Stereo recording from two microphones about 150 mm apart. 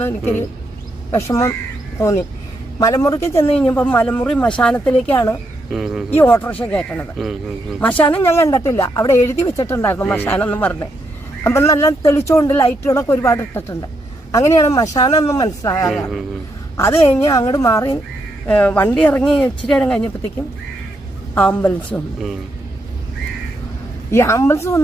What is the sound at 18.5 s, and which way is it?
Speech, 10° left (ahead or behind).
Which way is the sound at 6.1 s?
15° left (ahead or behind).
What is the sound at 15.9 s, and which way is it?
Speech, centre (ahead or behind).